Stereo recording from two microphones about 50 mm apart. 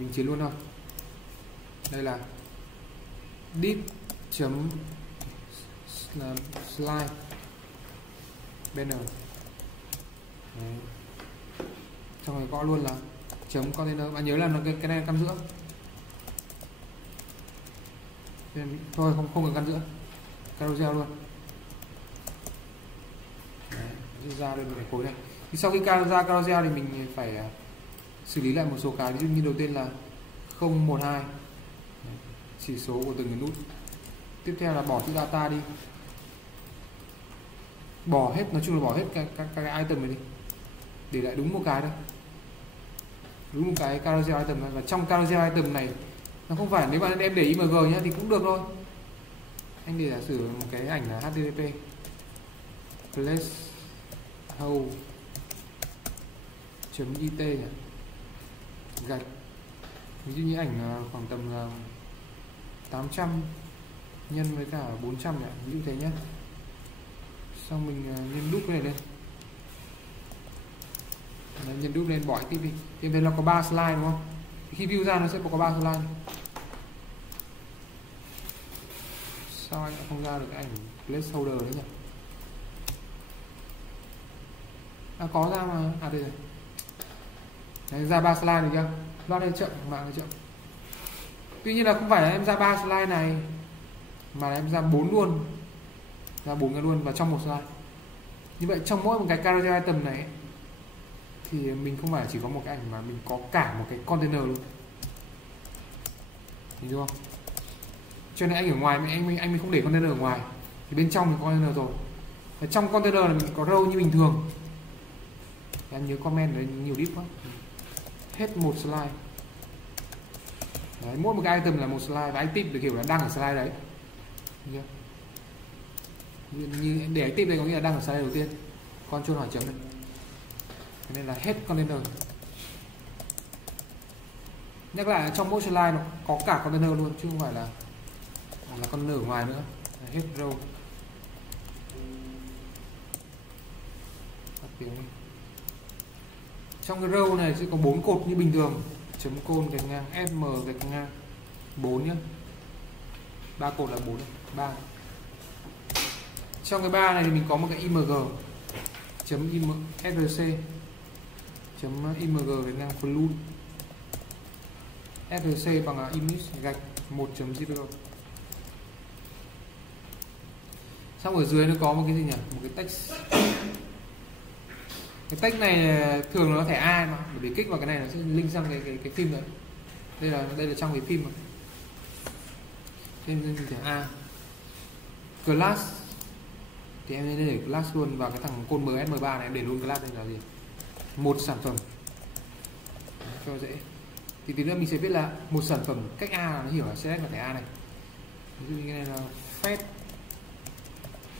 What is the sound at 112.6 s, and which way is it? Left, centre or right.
A man's voice, left.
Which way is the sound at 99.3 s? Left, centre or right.
Left.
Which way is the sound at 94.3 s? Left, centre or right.
Left.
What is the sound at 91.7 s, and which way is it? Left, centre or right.
Speech, left.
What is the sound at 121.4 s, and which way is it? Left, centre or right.
A man's voice, left.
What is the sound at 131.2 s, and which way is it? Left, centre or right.
A man's voice, left.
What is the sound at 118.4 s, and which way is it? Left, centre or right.
A man's voice, left.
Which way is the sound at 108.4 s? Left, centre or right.
Left.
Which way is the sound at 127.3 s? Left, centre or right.
Left.